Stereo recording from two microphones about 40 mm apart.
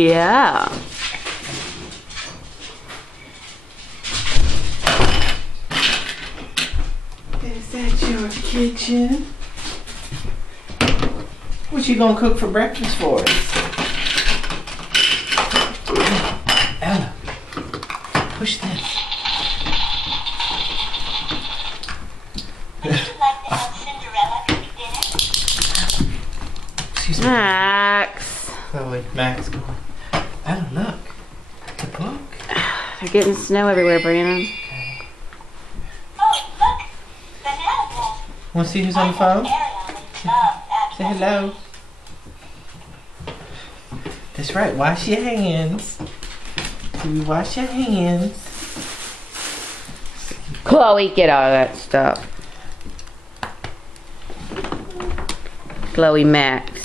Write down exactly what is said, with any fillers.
Yeah. Is that your kitchen? What you gonna cook for breakfast for us? Ella, push this. Would you like to have Cinderella cook dinner? Excuse me. Max. Oh wait, Max, go on. Oh look, the book. They're getting snow everywhere, Brandon. Okay. Oh look, banana. Want to see who's on the phone? Say hello. That's right. Wash your hands. You wash your hands. Chloe, get all that stuff. Chloe Max.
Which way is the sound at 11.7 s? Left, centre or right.
Left.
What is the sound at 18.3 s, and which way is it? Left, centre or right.
Speech, centre.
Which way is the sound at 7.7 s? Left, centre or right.
Left.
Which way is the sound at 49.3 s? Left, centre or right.
Right.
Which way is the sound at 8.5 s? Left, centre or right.
Left.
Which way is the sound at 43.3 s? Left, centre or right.
Centre.